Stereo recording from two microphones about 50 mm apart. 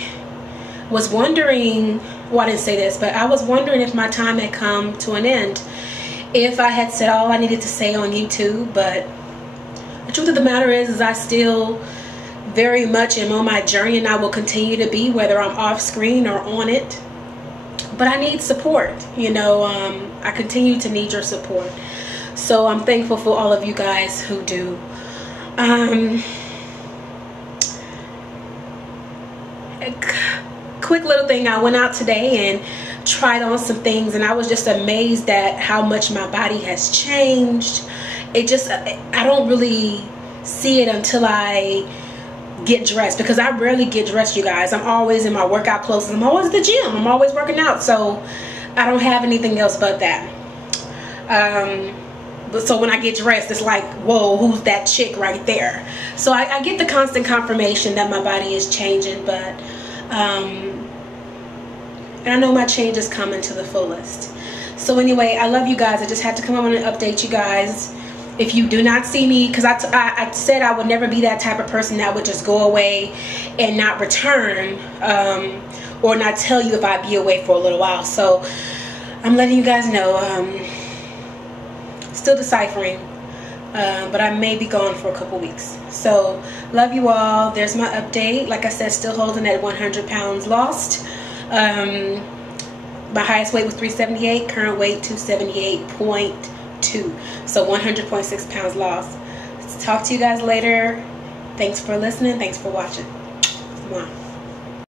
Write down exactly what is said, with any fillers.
was wondering, well, I didn't say this, but I was wondering if my time had come to an end. If I had said all I needed to say on YouTube, but the truth of the matter is, is I still very much am on my journey, and I will continue to be, whether I'm off screen or on it. But I need support, you know, um, I continue to need your support. So I'm thankful for all of you guys who do. Um, a quick little thing, I went out today and tried on some things, and I was just amazed at how much my body has changed. It just, I don't really see it until I get dressed, because I rarely get dressed, you guys. I'm always in my workout clothes. I'm always at the gym. I'm always working out, so I don't have anything else but that. Um, but so when I get dressed, it's like, whoa, who's that chick right there? So I, I get the constant confirmation that my body is changing, but um, and I know my change is coming to the fullest. So anyway, I love you guys. I just had to come on and update you guys. If you do not see me, because I, t I, I said I would never be that type of person that would just go away and not return, um, or not tell you if I'd be away for a little while. So I'm letting you guys know, um, still deciphering, uh, but I may be gone for a couple weeks. So love you all. There's my update. Like I said, still holding at one hundred pounds lost. Um, my highest weight was three seventy-eight, current weight two seventy-eight point two, so one hundred point six pounds lost. Talk to you guys later. Thanks for listening. Thanks for watching. Mwah.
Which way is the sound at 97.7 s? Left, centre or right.
Right.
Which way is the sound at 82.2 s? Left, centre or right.
Right.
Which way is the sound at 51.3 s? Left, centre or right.
Right.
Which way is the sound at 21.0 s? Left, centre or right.
Right.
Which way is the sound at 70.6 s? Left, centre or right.
Right.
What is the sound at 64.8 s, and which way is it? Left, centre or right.
A woman's voice, right.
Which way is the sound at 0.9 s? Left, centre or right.
Right.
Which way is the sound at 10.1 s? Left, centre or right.
Right.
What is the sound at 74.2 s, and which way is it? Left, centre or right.
A woman's voice, centre.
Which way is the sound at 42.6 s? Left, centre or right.
Right.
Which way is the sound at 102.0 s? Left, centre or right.
Right.